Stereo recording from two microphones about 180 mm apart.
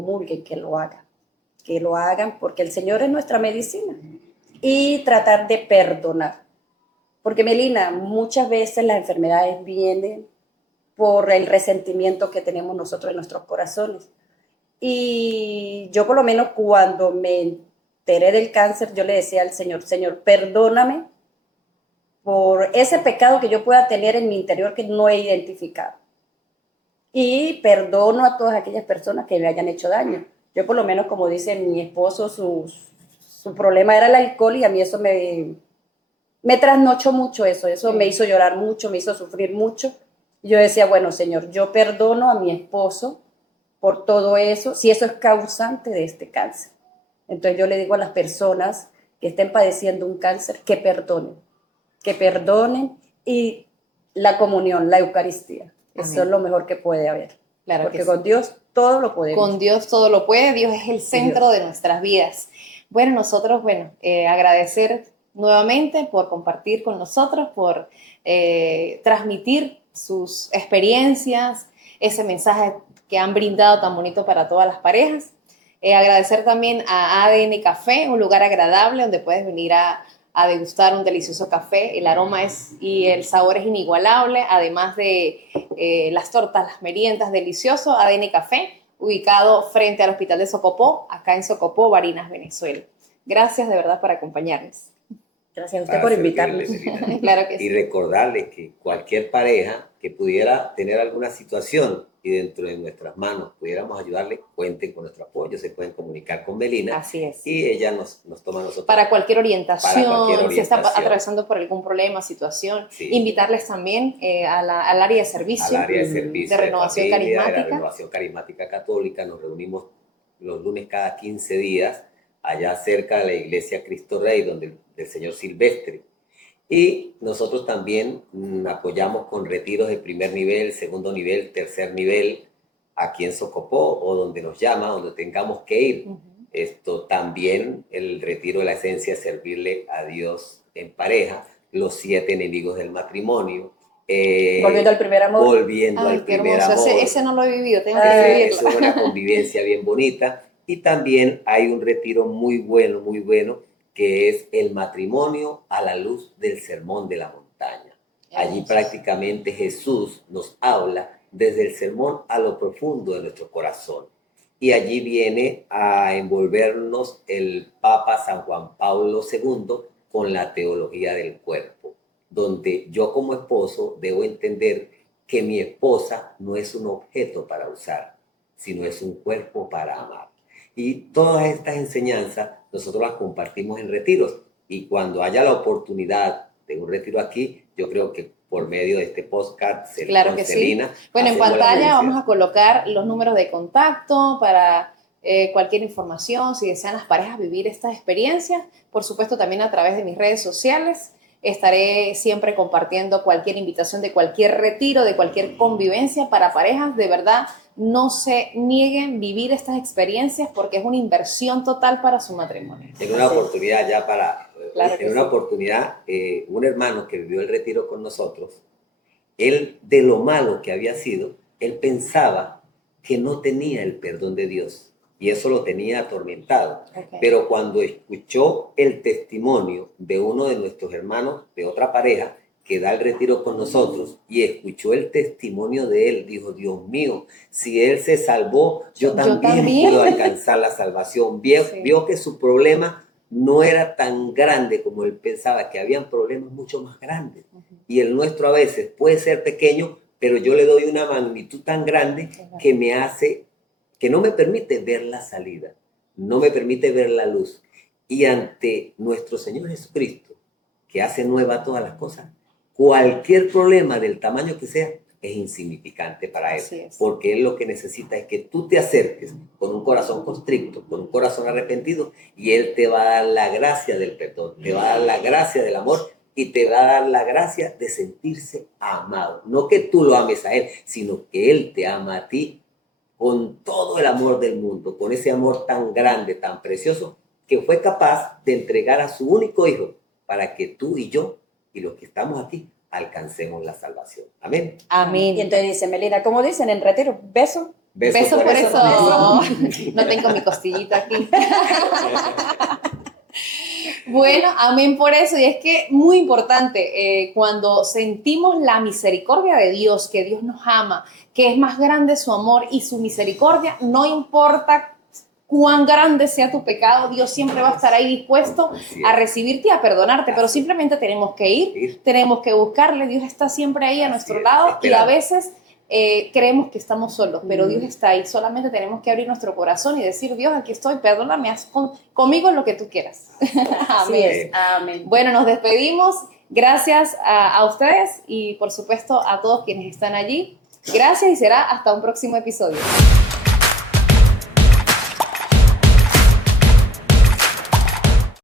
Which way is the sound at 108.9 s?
45° right (ahead or behind).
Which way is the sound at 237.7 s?
50° left (ahead or behind).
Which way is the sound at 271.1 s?
50° left (ahead or behind).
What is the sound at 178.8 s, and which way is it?
Speech, 55° left (ahead or behind).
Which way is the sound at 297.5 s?
45° left (ahead or behind).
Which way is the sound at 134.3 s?
50° left (ahead or behind).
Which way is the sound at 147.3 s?
50° right (ahead or behind).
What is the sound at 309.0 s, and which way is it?
A woman's voice, 55° right (ahead or behind).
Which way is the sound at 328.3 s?
45° right (ahead or behind).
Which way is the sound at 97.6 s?
55° left (ahead or behind).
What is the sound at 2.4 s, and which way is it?
A woman's voice, 25° left (ahead or behind).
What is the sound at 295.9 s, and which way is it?
A woman's voice, 20° left (ahead or behind).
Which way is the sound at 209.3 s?
45° right (ahead or behind).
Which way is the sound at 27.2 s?
20° left (ahead or behind).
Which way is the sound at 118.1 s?
55° left (ahead or behind).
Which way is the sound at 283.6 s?
50° left (ahead or behind).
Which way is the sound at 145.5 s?
50° left (ahead or behind).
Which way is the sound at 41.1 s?
10° left (ahead or behind).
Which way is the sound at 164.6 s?
50° left (ahead or behind).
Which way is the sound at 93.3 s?
50° right (ahead or behind).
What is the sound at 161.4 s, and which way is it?
A man's voice, 50° left (ahead or behind).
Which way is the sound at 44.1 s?
30° left (ahead or behind).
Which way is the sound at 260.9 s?
50° left (ahead or behind).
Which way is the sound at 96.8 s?
50° right (ahead or behind).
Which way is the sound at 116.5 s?
50° right (ahead or behind).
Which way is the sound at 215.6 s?
55° left (ahead or behind).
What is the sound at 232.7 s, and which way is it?
Speech, 50° left (ahead or behind).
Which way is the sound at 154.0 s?
50° left (ahead or behind).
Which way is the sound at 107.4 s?
55° left (ahead or behind).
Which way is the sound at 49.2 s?
30° left (ahead or behind).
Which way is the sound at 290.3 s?
50° left (ahead or behind).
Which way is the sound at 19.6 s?
15° left (ahead or behind).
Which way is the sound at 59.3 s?
45° right (ahead or behind).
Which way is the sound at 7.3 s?
15° left (ahead or behind).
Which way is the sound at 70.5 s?
45° right (ahead or behind).